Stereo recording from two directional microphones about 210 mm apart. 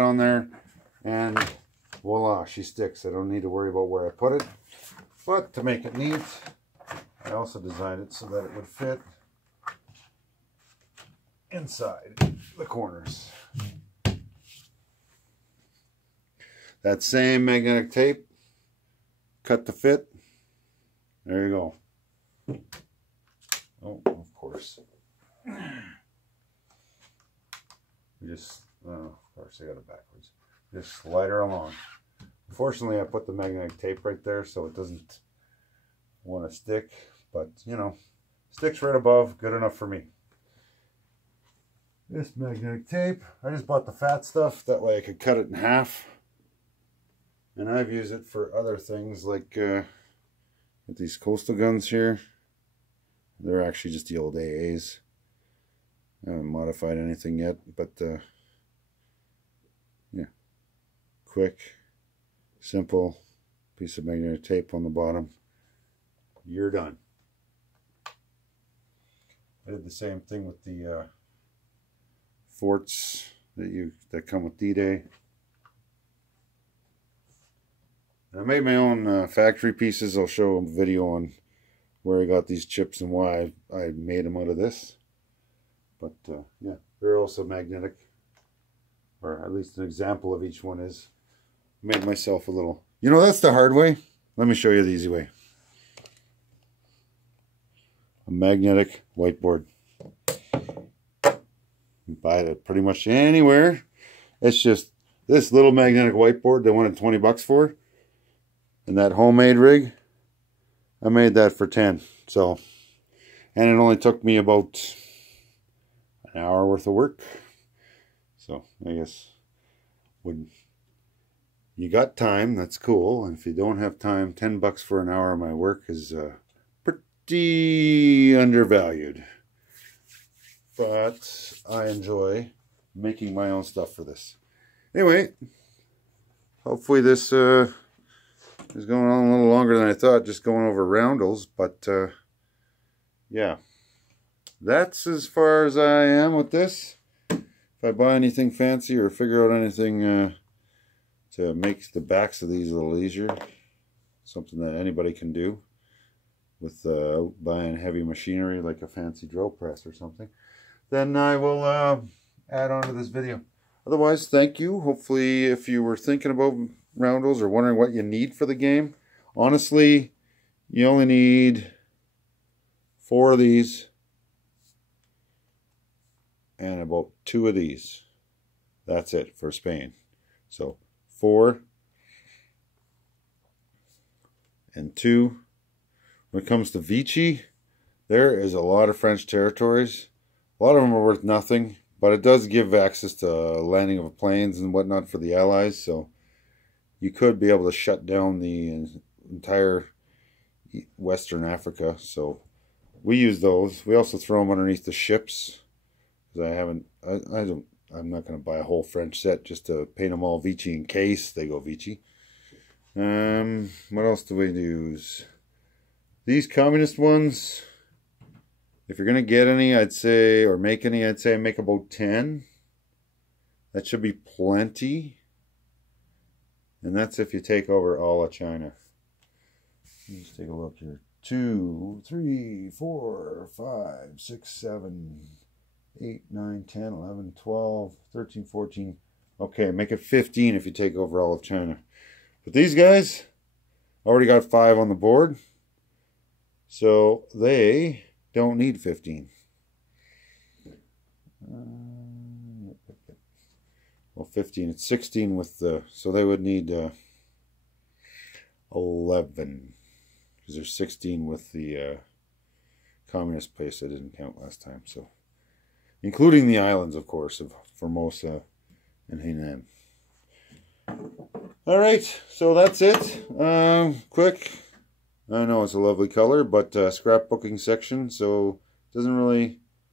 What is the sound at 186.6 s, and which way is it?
Speech, 35° left (ahead or behind).